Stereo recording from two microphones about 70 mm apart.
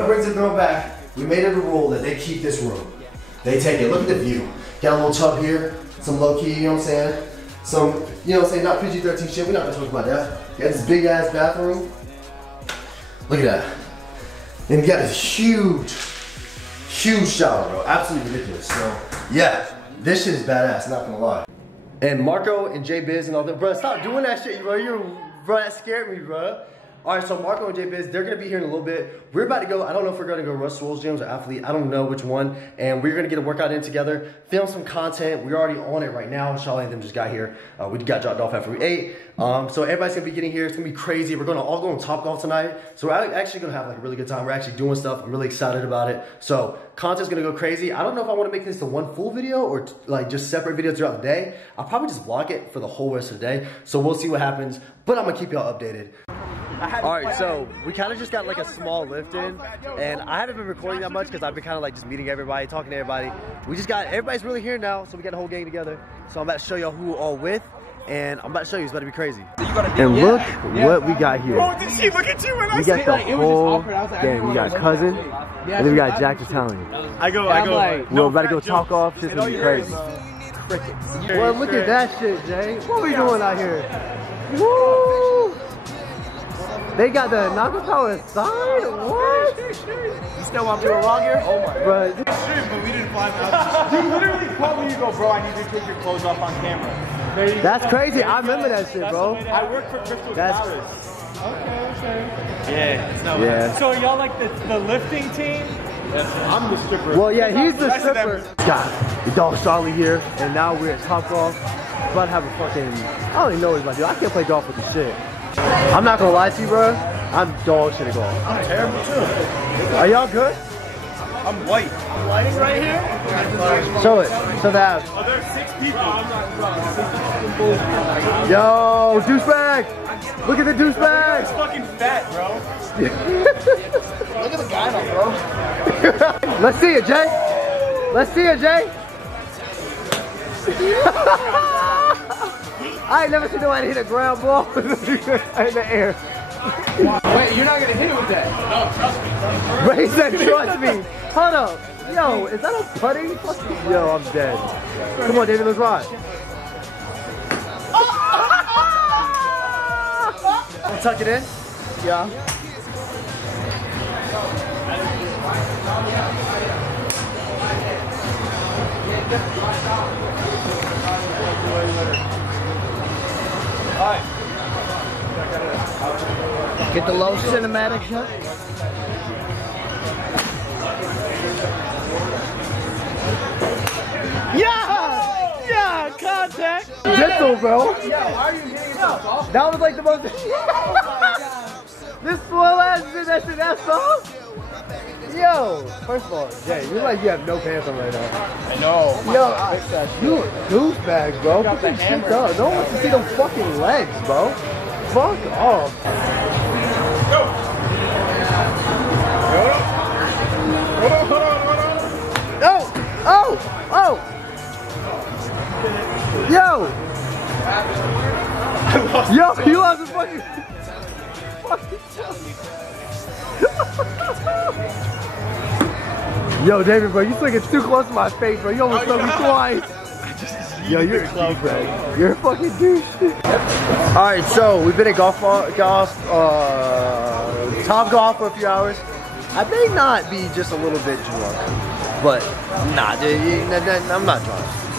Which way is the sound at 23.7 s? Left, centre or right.
Left.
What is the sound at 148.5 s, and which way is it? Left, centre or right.
Speech, left.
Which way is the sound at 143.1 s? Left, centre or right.
Centre.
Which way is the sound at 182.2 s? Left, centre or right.
Left.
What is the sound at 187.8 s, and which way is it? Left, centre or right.
Speech, left.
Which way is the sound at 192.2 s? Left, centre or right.
Left.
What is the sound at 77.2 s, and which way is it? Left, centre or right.
A man's voice, left.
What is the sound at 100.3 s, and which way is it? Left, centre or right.
A man's voice, left.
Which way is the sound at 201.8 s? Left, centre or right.
Left.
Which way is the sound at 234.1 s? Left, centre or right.
Left.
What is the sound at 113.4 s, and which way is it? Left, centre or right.
Speech, left.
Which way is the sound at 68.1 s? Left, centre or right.
Left.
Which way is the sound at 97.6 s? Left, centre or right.
Left.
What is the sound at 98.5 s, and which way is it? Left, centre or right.
Speech, left.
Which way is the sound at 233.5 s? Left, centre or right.
Right.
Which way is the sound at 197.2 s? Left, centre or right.
Centre.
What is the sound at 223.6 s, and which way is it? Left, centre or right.
Music, left.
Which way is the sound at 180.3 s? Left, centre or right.
Left.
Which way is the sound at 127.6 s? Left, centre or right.
Right.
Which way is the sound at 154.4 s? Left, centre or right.
Left.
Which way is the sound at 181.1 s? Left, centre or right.
Left.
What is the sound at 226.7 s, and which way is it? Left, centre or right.
Speech, left.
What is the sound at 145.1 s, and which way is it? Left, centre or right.
Speech, left.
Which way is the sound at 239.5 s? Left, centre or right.
Left.